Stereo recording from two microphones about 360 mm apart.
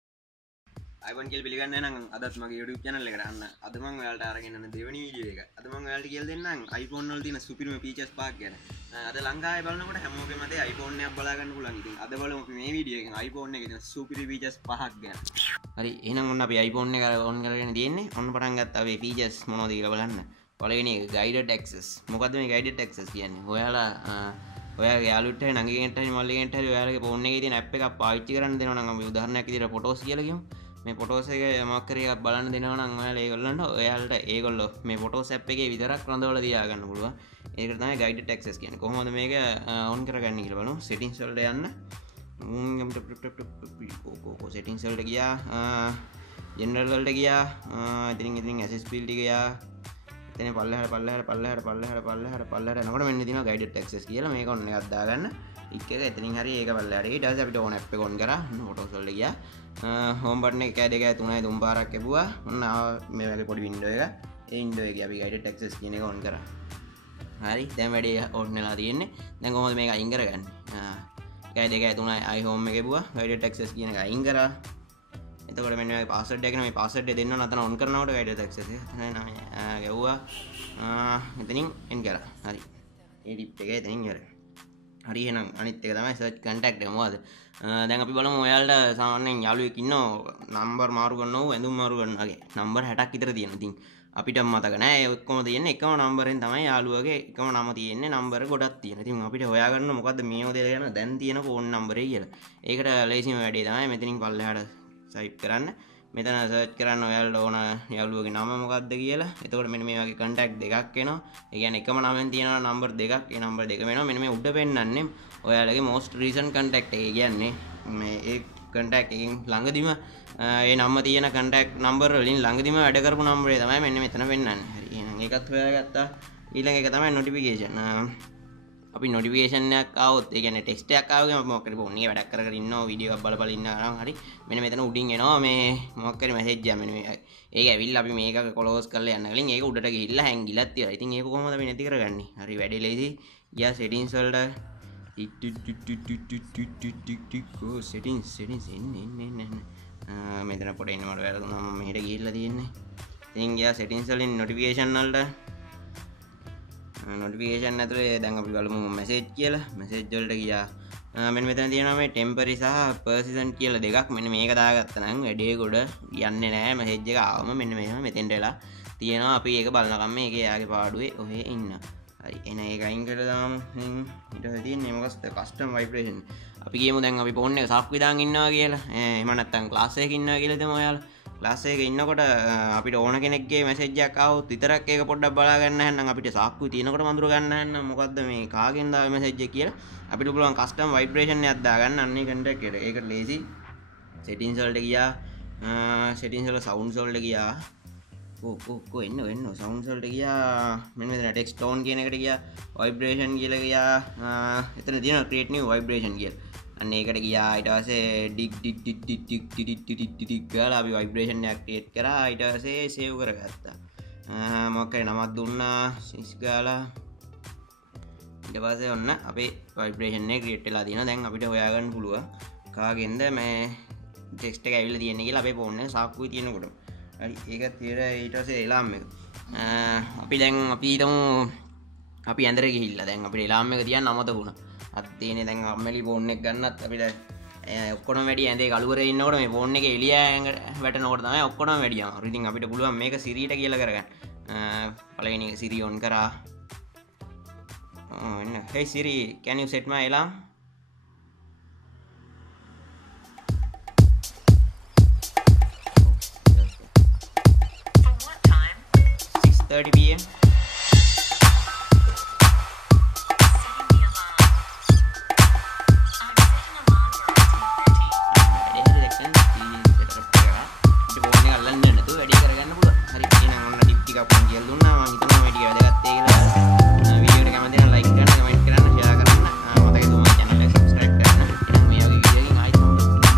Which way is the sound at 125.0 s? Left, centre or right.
Right.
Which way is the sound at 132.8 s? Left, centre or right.
Right.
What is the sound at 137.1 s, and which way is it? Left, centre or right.
Speech, right.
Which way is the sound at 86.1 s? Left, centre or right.
Right.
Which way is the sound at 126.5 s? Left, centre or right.
Right.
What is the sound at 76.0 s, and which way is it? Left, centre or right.
Speech, centre.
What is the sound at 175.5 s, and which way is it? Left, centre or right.
Speech, right.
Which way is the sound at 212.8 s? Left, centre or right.
Centre.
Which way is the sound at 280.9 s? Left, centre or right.
Centre.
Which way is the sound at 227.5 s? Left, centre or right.
Right.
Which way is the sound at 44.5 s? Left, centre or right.
Centre.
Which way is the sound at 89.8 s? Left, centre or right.
Centre.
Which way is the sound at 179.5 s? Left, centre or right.
Centre.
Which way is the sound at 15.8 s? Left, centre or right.
Centre.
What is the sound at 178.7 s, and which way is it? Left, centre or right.
Speech, right.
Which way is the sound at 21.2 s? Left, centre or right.
Centre.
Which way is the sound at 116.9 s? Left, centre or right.
Right.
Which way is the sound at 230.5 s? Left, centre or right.
Centre.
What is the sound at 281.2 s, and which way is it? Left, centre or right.
Music, centre.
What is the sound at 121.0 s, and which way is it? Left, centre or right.
Speech, right.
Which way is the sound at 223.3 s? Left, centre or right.
Right.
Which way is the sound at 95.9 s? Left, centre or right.
Centre.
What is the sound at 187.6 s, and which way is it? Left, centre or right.
Speech, right.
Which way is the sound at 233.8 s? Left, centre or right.
Right.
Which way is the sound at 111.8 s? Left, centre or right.
Centre.